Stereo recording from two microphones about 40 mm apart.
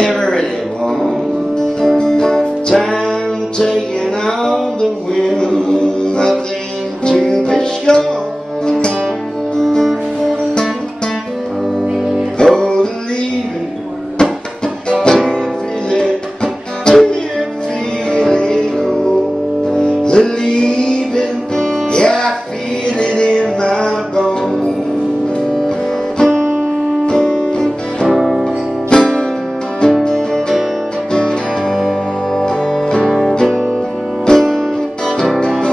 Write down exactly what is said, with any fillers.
Never really want time taking on the wind, nothing to be sure. Oh, the leaving, feel it, feel it, oh, the leaving, yeah, I feel it in my bones.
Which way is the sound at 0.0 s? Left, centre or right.
Centre.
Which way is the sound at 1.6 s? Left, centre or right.
Centre.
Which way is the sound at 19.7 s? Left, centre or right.
Left.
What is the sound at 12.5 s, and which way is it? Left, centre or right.
Music, centre.